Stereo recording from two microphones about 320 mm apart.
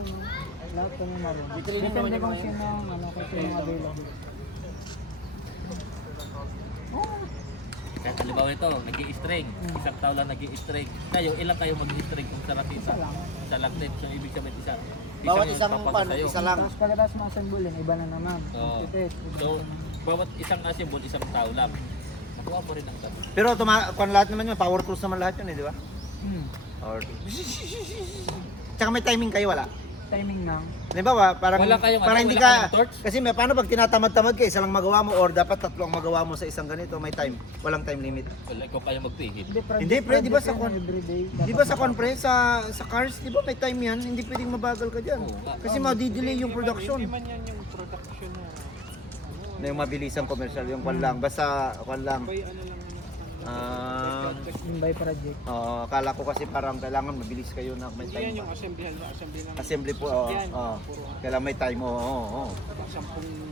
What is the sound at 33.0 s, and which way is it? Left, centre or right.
Speech, centre.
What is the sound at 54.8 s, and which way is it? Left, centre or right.
Speech, left.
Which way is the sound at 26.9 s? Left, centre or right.
Centre.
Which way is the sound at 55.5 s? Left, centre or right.
Centre.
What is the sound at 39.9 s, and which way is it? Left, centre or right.
Speech, centre.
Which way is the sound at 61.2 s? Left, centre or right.
Centre.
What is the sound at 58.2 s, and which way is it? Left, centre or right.
Speech, right.